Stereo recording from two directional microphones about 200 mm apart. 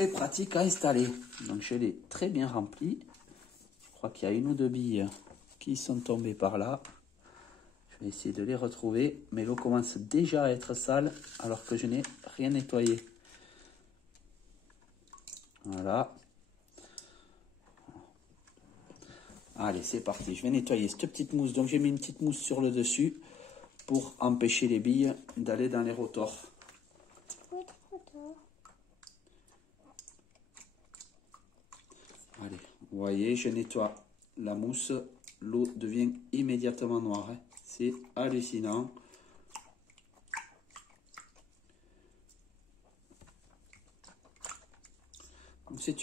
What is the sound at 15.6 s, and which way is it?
Speech, 25° left (ahead or behind).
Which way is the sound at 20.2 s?
35° left (ahead or behind).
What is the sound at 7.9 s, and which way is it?
Speech, 25° left (ahead or behind).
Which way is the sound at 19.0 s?
25° left (ahead or behind).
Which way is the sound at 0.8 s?
30° left (ahead or behind).